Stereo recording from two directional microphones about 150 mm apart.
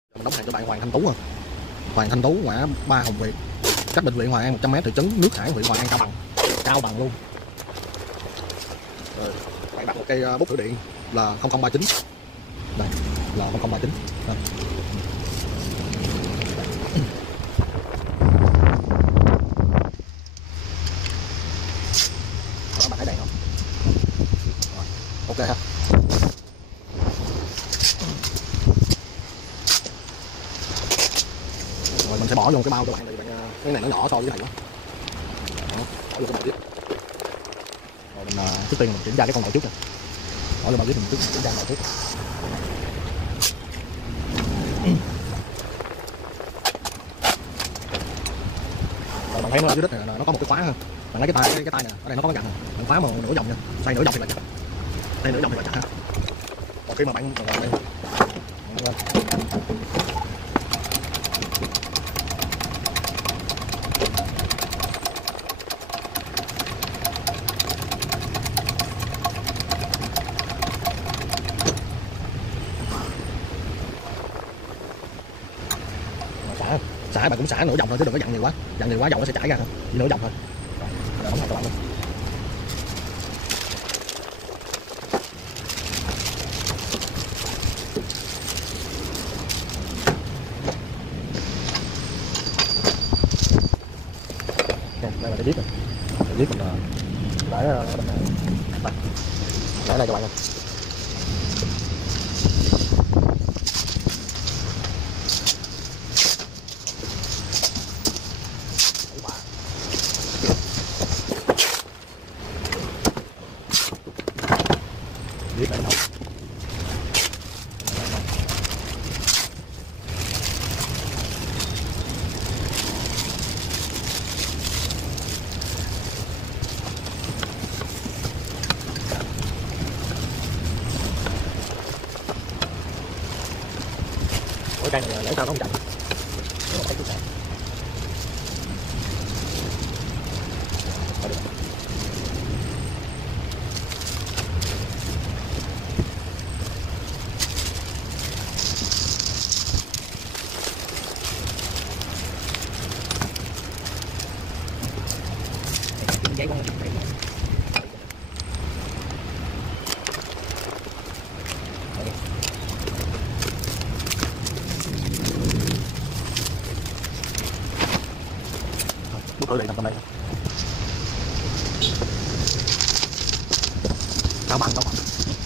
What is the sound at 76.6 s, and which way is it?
Speech, 75° left (ahead or behind).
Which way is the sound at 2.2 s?
90° left.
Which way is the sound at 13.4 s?
65° left (ahead or behind).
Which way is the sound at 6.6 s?
65° left (ahead or behind).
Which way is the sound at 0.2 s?
90° left.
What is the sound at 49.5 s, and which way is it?
Speech, 90° left.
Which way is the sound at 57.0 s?
90° left.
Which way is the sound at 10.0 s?
90° left.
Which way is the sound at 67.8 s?
15° left (ahead or behind).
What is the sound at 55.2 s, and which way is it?
Speech, 90° left.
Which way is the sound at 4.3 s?
90° left.